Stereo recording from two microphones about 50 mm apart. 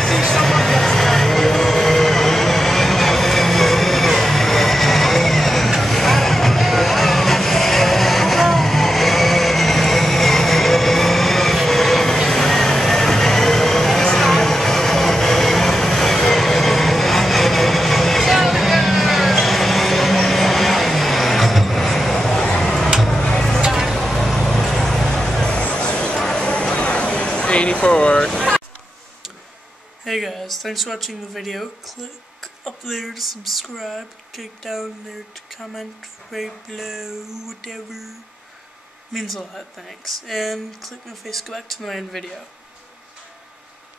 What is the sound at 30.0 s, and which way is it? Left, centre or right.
Speech, centre.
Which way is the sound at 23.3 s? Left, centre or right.
Centre.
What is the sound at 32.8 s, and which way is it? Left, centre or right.
Speech, centre.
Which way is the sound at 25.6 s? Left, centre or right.
Left.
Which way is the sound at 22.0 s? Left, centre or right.
Centre.